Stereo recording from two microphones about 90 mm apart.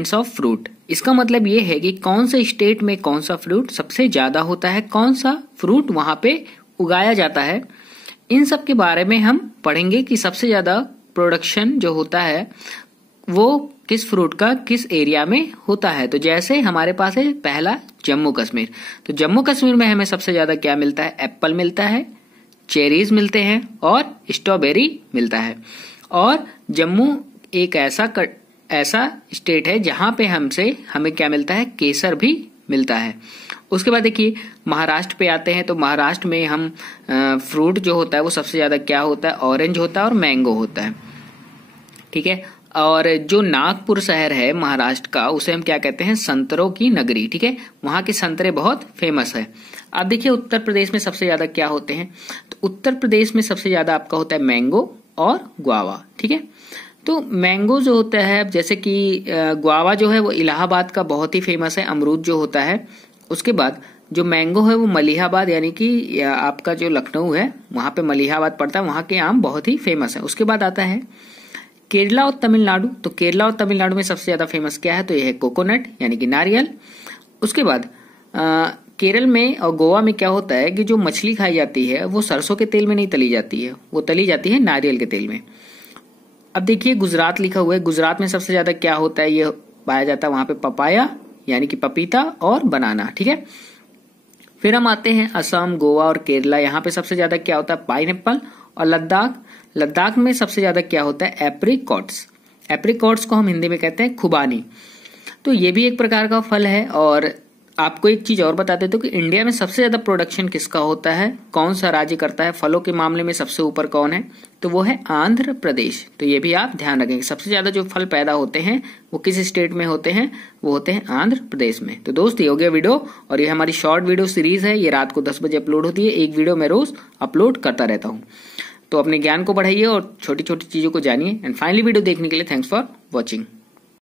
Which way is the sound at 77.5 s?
20° right (ahead or behind).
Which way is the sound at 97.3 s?
20° right (ahead or behind).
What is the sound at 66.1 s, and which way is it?
Speech, 5° right (ahead or behind).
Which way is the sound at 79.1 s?
15° right (ahead or behind).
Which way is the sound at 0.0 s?
5° right (ahead or behind).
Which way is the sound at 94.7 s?
20° right (ahead or behind).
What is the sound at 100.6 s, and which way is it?
Speech, 15° right (ahead or behind).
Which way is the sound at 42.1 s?
10° right (ahead or behind).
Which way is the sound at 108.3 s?
10° right (ahead or behind).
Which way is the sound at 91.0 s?
50° left (ahead or behind).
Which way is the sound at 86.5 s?
15° right (ahead or behind).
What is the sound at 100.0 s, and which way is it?
Speech, 5° right (ahead or behind).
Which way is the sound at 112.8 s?
15° right (ahead or behind).